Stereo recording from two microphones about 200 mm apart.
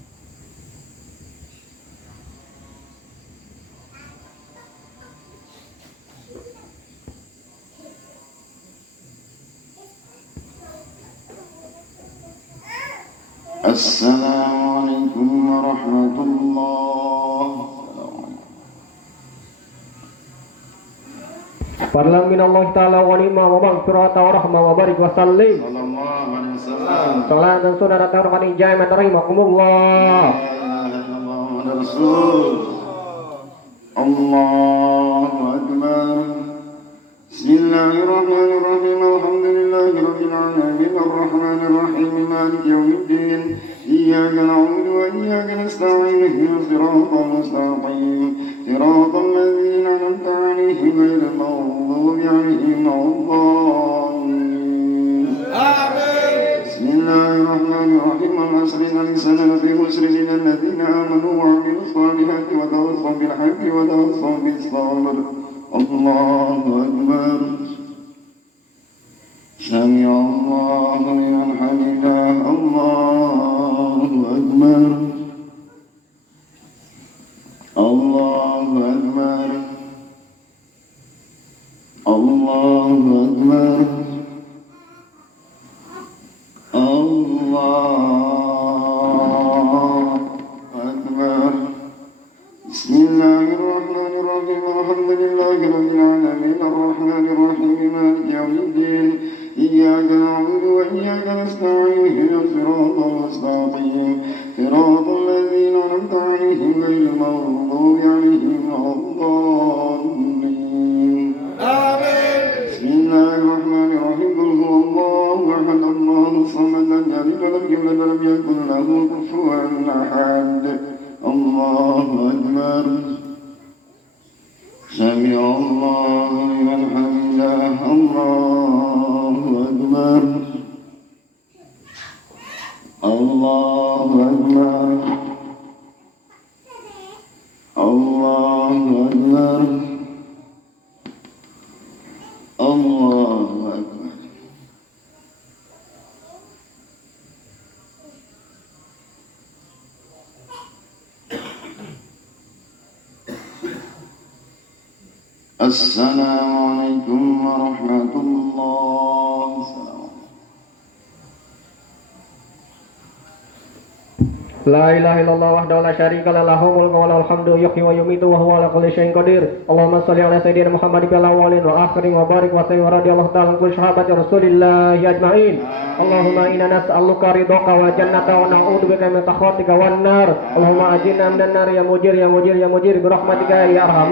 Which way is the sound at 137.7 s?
40° left (ahead or behind).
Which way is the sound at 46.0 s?
40° left (ahead or behind).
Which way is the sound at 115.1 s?
35° left (ahead or behind).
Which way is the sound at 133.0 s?
40° left (ahead or behind).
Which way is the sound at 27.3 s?
55° left (ahead or behind).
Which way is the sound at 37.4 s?
35° left (ahead or behind).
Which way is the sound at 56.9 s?
35° left (ahead or behind).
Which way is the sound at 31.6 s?
35° left (ahead or behind).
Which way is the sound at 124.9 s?
40° left (ahead or behind).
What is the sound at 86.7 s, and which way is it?
Mantra, 35° left (ahead or behind).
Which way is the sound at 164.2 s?
55° left (ahead or behind).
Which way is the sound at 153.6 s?
35° left (ahead or behind).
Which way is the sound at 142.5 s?
35° left (ahead or behind).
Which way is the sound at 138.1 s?
35° left (ahead or behind).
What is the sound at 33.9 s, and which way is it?
Speech, 35° left (ahead or behind).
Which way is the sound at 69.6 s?
40° left (ahead or behind).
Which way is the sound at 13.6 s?
35° left (ahead or behind).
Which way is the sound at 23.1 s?
55° left (ahead or behind).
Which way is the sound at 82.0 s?
35° left (ahead or behind).